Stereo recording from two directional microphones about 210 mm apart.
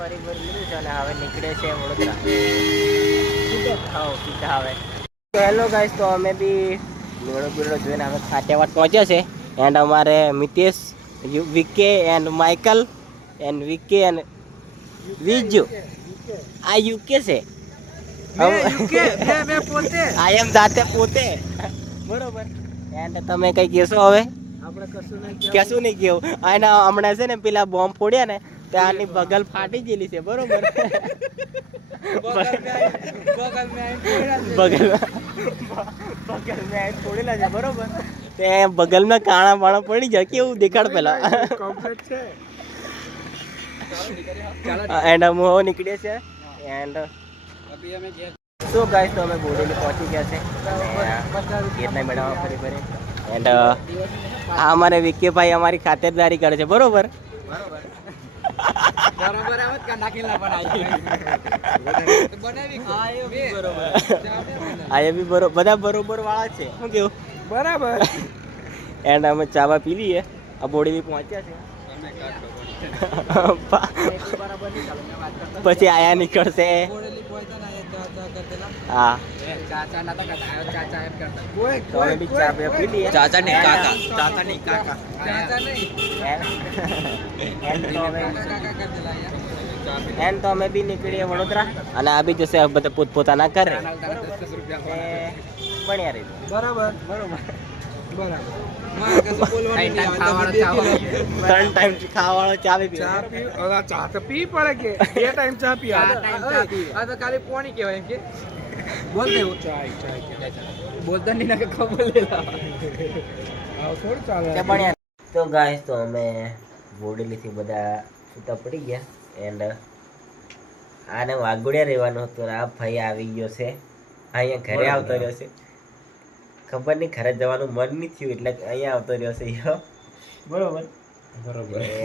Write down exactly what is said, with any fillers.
વારી ભરેલું છે અને હવે નીકળે છે વડોદરા. હા સીધા હવે. તો હેલો ગાઈસ, તો અમે બી મેળો બીડો જોઈને અમે કાઠિયાવાડ પહોંચ્યા છે. એન્ડ અમારે Mitesh, Vike and Michael and Vike and Viju આ યુકે છે. આઈ એમ જાતે પોતે બરોબર. એન્ડ તમે કઈ કહેશો હવે? આપણે કશું નહીં કશું નહીં કેવું. અને હમણાં છે ને પેલા બોમ્બ ફોડ્યા ને ત્યાંની બગલ ફાટી ગયેલી છે બરોબર. બગલ બગલ મેં ફોડેલા છે બરોબર. તે બગલમાં કાણા બાણા પડી જાય કેવું દેખાડ પેલા. એન્ડ અમે નીકળીએ છીએ. એન્ડ સો ગાઈસ, તો અમે બોડેલી પહોંચી ગયા છે કેટલા મેળામાં ફરી ફરી. એન્ડ આ અમારે વિકેભાઈ અમારી ખાતરદારી કરે છે બરોબર. આ બી બરોબર, બધા બરોબર વાળા છે. શું કેવું? બરાબર. એન્ડ અમે ચાવા પી લઈએ. આ બોડેલી પહોંચ્યા છે. પછી આયા નીકળશે. હા ચાચા ને કાકા, ચાચા ને કાકા. એન્ડ તો અમે બી નીકળીએ વડોદરા અને આ બી જશે બધા પોતપોતાના કરે. ભણ્યા રહી બરાબર બરોબર બરાબર. ત્રણ ટાઈમ ખાવાળો ચા પી ચા તો પી પડે કે બે ટાઈમ ચા પી. આ તો ખાલી પાણી કહેવાય કે બોલ દે ચાય ચાય બોલતા નહીં ના કે ખબર લેલા આવ થોડું ચાલે કે ભણ્યા. તો ગાઈસ, તો અમે બોડેલીથી બધા છૂટા પડી ગયા. એન્ડ આને વાગોડિયા રહેવાનું હતું. આ ભાઈ આવી ગયો છે અહીંયા ઘરે આવતો રહ્યો છે. ખબર નહીં ઘરે જવાનું મન નહીં થયું એટલે અહીંયા આવતો રહ્યો છે બરોબર બરોબર.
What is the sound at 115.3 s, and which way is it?
Speech, centre (ahead or behind).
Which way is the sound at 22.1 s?
50° left (ahead or behind).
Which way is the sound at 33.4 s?
45° right (ahead or behind).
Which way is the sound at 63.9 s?
20° right (ahead or behind).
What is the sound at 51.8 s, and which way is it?
Speech, centre (ahead or behind).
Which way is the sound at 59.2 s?
50° left (ahead or behind).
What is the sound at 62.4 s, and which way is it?
Speech, 50° right (ahead or behind).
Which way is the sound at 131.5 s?
25° left (ahead or behind).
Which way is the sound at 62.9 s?
35° right (ahead or behind).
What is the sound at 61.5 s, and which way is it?
Dog, 35° right (ahead or behind).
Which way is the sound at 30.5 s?
50° left (ahead or behind).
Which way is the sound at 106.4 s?
15° left (ahead or behind).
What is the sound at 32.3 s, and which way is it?
Speech, 45° right (ahead or behind).